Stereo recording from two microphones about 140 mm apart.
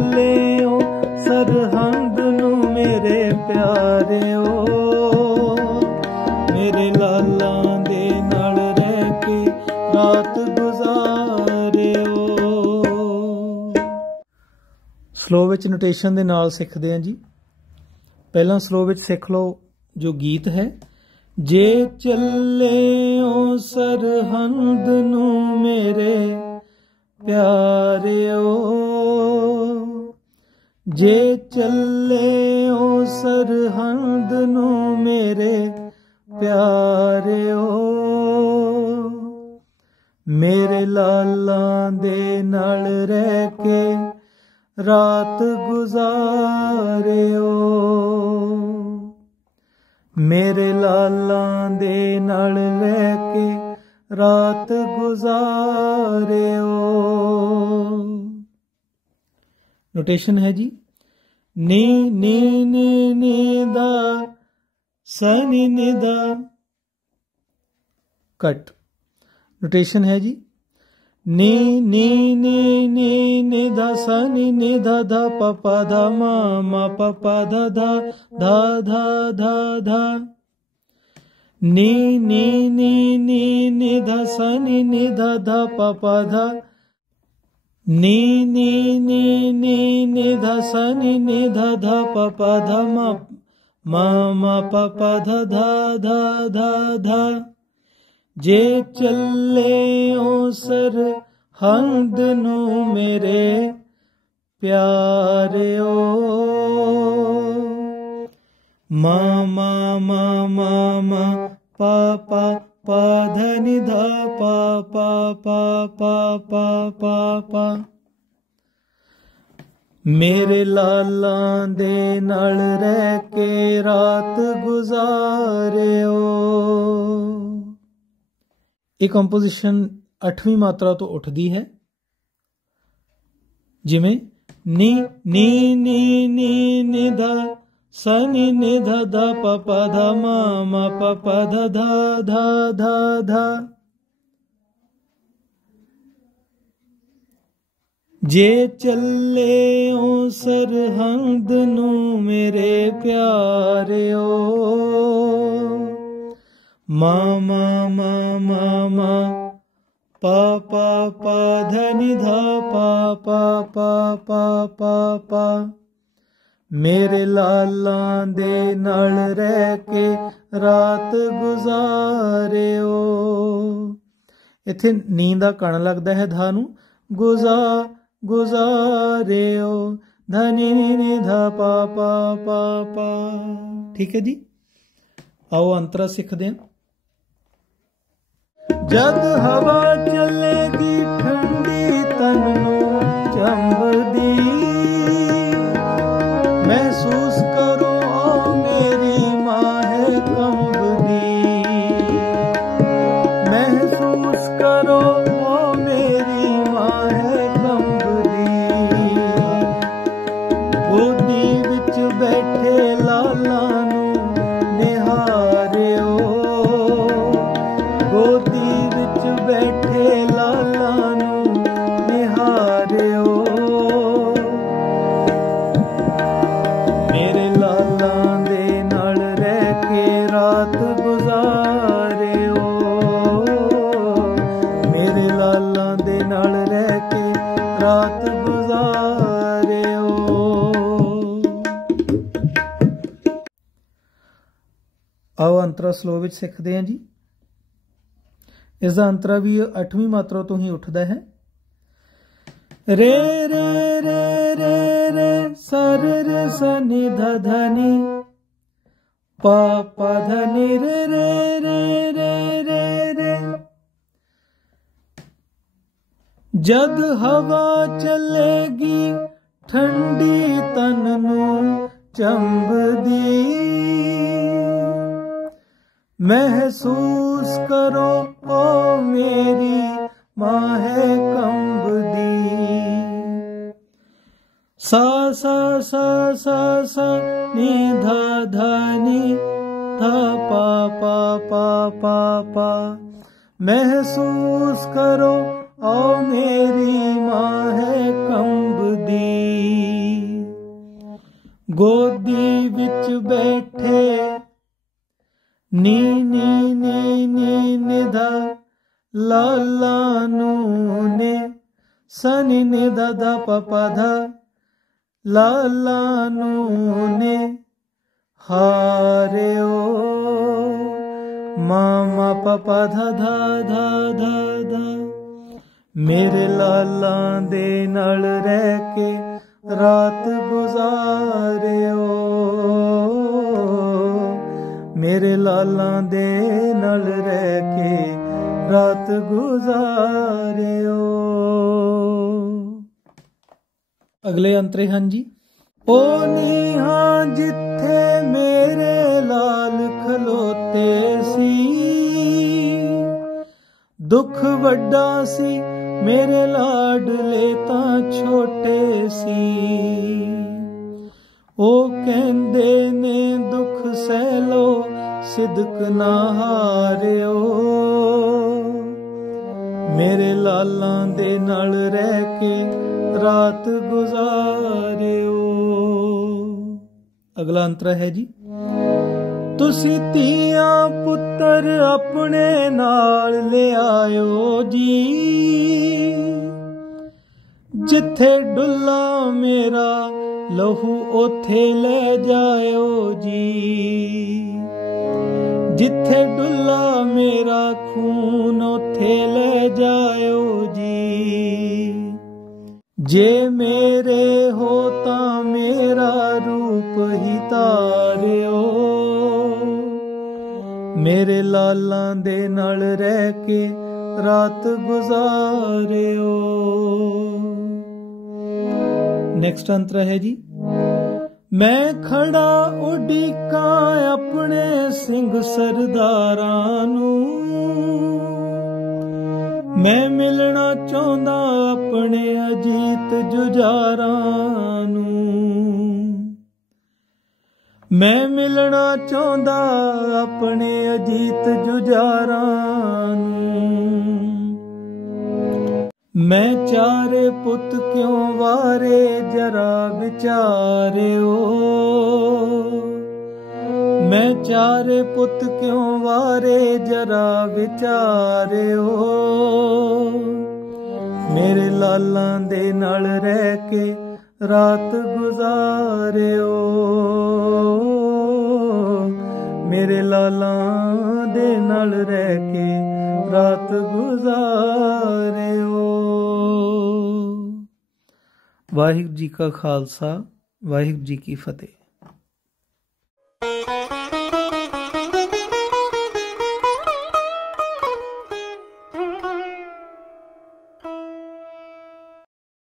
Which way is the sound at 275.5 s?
25° right (ahead or behind).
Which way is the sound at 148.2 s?
60° right (ahead or behind).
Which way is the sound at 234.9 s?
25° right (ahead or behind).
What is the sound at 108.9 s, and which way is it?
Mantra, 70° right (ahead or behind).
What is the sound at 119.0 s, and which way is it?
Speech, 35° right (ahead or behind).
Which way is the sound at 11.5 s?
50° right (ahead or behind).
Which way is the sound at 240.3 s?
30° right (ahead or behind).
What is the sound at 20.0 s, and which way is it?
Mantra, 40° right (ahead or behind).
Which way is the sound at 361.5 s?
35° right (ahead or behind).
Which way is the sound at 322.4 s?
25° right (ahead or behind).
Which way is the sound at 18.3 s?
30° right (ahead or behind).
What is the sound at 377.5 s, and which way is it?
Music, 40° right (ahead or behind).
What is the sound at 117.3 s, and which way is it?
Speech, 40° right (ahead or behind).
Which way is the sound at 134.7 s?
45° right (ahead or behind).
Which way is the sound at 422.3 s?
40° right (ahead or behind).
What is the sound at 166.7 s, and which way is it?
Music, 30° right (ahead or behind).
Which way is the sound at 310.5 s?
25° right (ahead or behind).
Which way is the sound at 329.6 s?
25° right (ahead or behind).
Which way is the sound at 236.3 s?
25° right (ahead or behind).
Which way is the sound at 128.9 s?
30° right (ahead or behind).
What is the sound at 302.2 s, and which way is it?
Music, 45° right (ahead or behind).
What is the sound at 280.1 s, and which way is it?
Mantra, 25° right (ahead or behind).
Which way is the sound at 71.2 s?
35° right (ahead or behind).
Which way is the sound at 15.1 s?
15° right (ahead or behind).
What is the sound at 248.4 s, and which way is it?
Speech, 35° right (ahead or behind).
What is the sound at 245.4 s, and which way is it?
Speech, 20° right (ahead or behind).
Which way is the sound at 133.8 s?
40° right (ahead or behind).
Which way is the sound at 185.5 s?
55° right (ahead or behind).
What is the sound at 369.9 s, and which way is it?
Music, 35° right (ahead or behind).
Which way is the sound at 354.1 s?
25° right (ahead or behind).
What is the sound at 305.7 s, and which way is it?
Mantra, 35° right (ahead or behind).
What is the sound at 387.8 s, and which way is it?
Music, 35° right (ahead or behind).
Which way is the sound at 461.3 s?
35° right (ahead or behind).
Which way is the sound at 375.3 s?
55° right (ahead or behind).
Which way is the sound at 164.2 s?
25° right (ahead or behind).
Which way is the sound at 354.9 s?
25° right (ahead or behind).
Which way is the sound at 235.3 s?
30° right (ahead or behind).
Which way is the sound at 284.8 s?
45° right (ahead or behind).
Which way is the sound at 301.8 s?
45° right (ahead or behind).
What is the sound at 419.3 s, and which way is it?
Speech, 50° right (ahead or behind).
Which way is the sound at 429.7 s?
55° right (ahead or behind).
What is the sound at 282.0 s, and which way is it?
Music, 25° right (ahead or behind).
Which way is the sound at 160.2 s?
60° right (ahead or behind).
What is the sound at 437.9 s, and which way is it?
Mantra, 45° right (ahead or behind).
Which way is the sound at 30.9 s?
35° right (ahead or behind).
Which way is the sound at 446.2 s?
45° right (ahead or behind).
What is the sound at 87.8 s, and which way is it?
Mantra, 50° right (ahead or behind).